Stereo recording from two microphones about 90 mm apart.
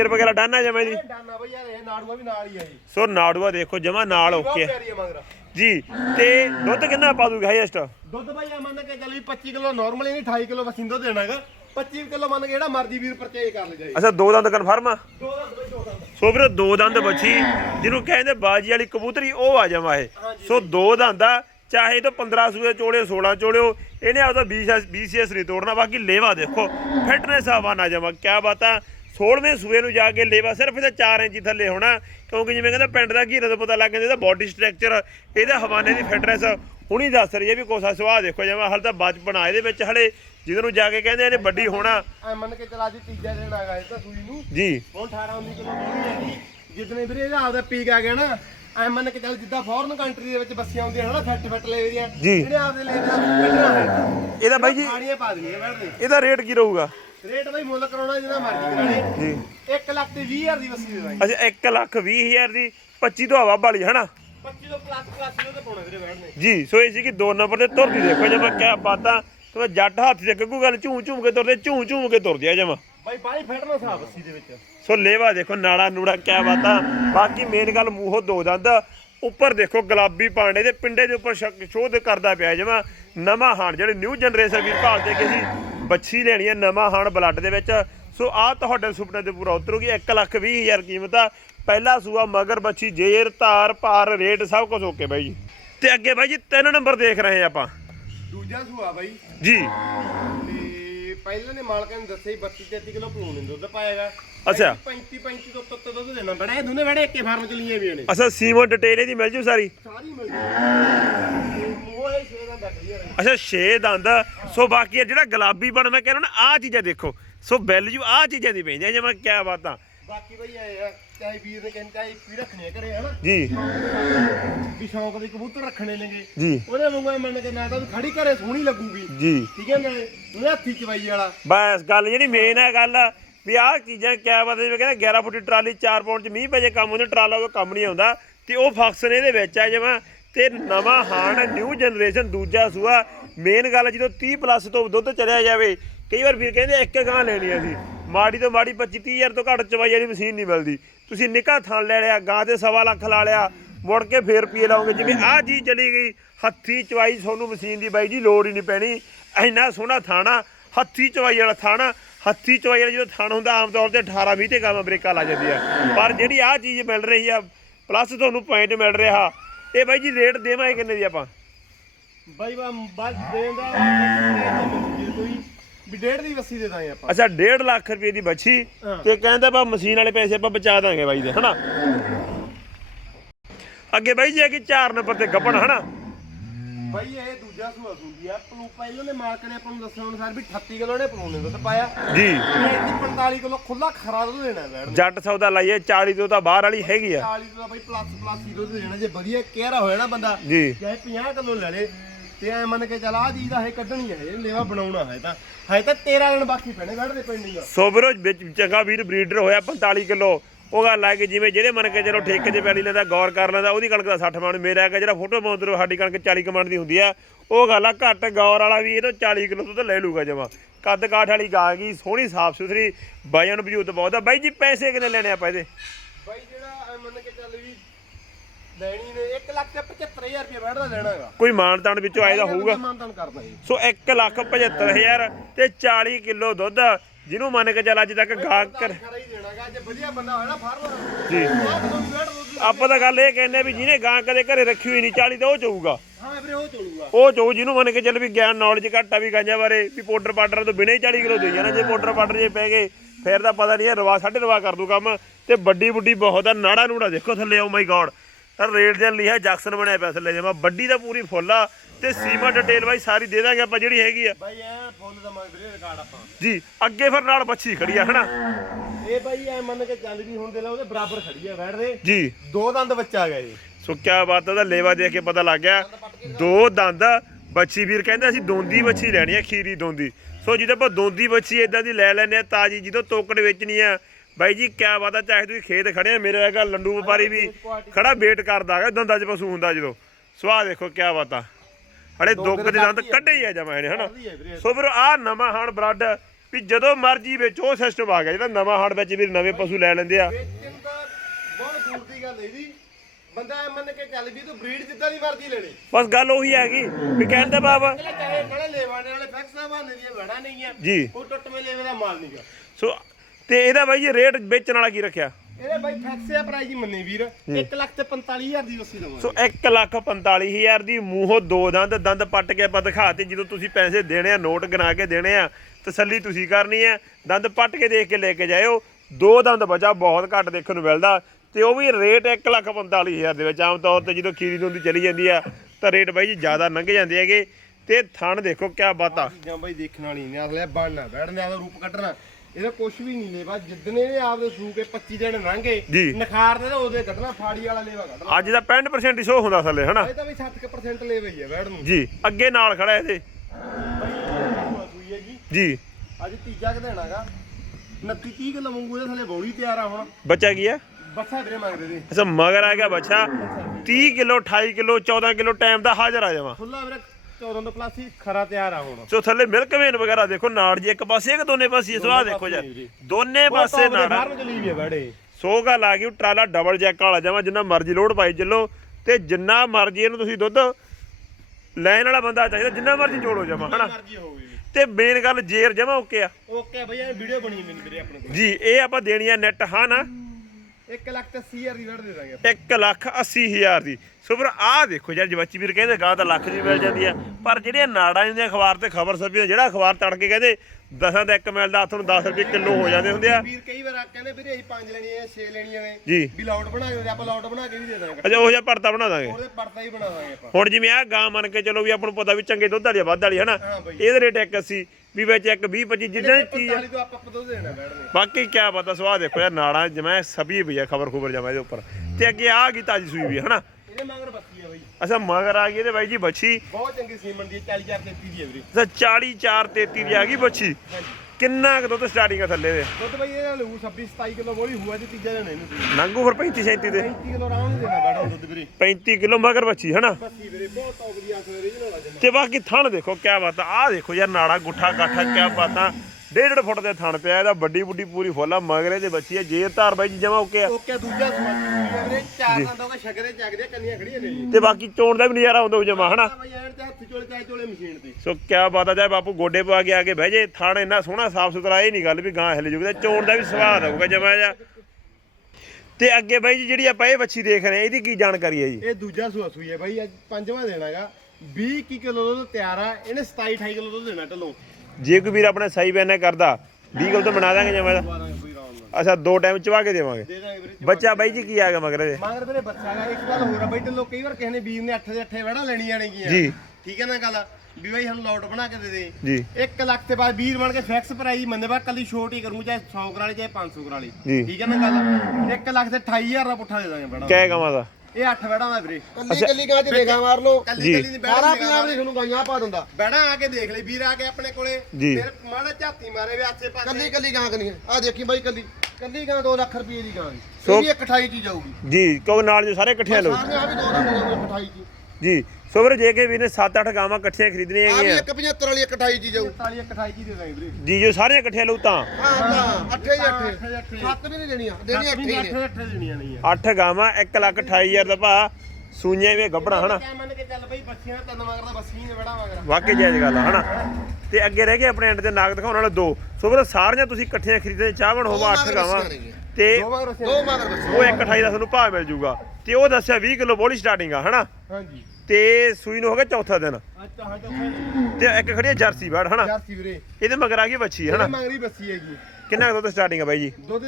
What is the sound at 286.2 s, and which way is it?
A man's voice, 55° right (ahead or behind).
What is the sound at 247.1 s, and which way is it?
A man's voice, 15° right (ahead or behind).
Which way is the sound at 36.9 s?
25° right (ahead or behind).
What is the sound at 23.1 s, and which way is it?
A man's voice, 20° right (ahead or behind).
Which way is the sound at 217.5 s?
10° right (ahead or behind).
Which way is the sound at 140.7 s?
30° right (ahead or behind).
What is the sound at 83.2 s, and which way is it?
A man's voice, 30° right (ahead or behind).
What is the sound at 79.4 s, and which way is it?
A man's voice, 15° right (ahead or behind).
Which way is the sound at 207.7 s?
30° right (ahead or behind).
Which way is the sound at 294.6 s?
35° right (ahead or behind).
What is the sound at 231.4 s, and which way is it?
A man's voice, 25° right (ahead or behind).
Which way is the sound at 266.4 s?
15° right (ahead or behind).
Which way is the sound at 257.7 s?
10° right (ahead or behind).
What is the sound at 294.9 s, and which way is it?
A man's voice, 20° right (ahead or behind).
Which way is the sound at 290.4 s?
5° right (ahead or behind).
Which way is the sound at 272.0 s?
10° right (ahead or behind).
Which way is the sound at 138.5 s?
15° right (ahead or behind).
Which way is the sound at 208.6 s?
10° right (ahead or behind).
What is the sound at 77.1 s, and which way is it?
A man's voice, 25° right (ahead or behind).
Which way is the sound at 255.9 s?
5° left (ahead or behind).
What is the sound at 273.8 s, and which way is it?
A man's voice, 15° right (ahead or behind).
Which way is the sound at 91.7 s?
25° right (ahead or behind).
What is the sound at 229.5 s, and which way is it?
Speech, 90° right.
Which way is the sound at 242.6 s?
30° right (ahead or behind).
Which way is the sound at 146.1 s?
50° right (ahead or behind).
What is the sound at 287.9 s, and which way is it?
A man's voice, 25° right (ahead or behind).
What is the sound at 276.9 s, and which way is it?
A man's voice, 10° right (ahead or behind).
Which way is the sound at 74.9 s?
10° right (ahead or behind).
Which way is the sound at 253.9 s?
35° right (ahead or behind).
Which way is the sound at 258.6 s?
20° right (ahead or behind).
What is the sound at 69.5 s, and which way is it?
A man's voice, 20° right (ahead or behind).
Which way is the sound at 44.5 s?
Centre (ahead or behind).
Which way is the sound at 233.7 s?
30° right (ahead or behind).